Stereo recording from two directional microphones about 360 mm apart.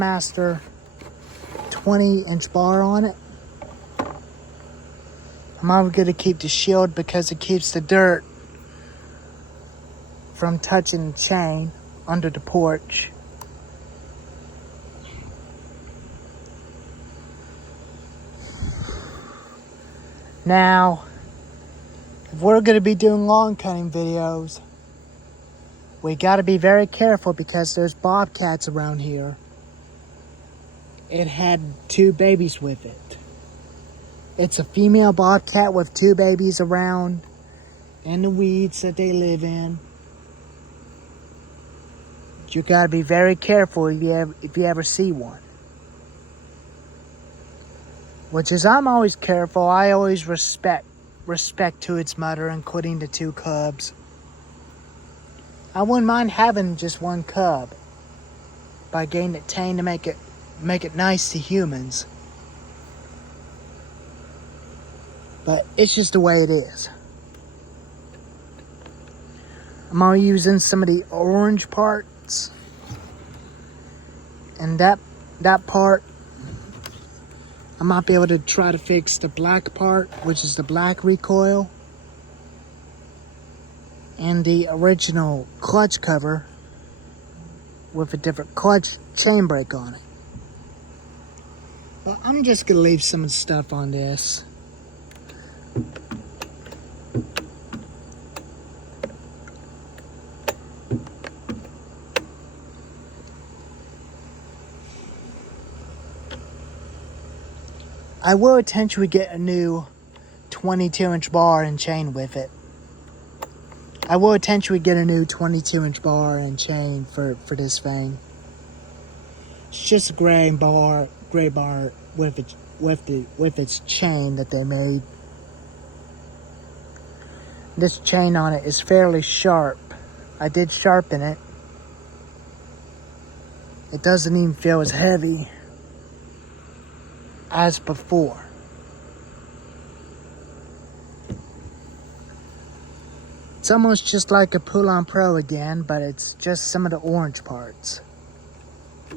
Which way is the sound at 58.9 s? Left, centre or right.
Centre.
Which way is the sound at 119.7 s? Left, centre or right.
Centre.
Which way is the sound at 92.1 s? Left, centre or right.
Right.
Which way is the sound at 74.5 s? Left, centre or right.
Centre.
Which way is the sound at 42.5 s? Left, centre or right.
Centre.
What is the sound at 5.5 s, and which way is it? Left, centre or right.
Speech, centre.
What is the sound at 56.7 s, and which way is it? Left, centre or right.
Speech, centre.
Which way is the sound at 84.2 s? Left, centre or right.
Centre.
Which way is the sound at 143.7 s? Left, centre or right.
Centre.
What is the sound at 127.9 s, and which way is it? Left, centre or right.
Speech, centre.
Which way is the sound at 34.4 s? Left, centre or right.
Centre.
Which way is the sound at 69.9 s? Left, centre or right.
Centre.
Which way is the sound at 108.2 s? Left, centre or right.
Centre.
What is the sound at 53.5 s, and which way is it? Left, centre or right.
Speech, left.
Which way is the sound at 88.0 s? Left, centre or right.
Centre.